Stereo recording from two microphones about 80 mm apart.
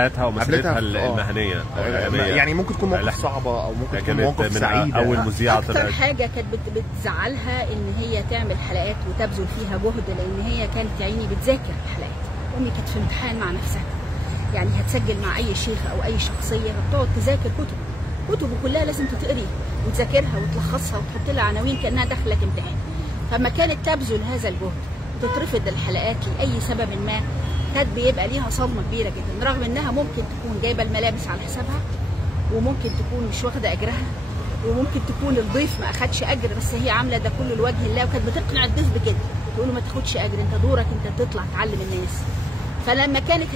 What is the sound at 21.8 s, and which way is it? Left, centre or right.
Speech, right.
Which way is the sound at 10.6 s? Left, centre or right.
Right.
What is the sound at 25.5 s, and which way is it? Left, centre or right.
Speech, right.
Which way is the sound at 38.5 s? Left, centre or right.
Right.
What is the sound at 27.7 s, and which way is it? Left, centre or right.
Speech, right.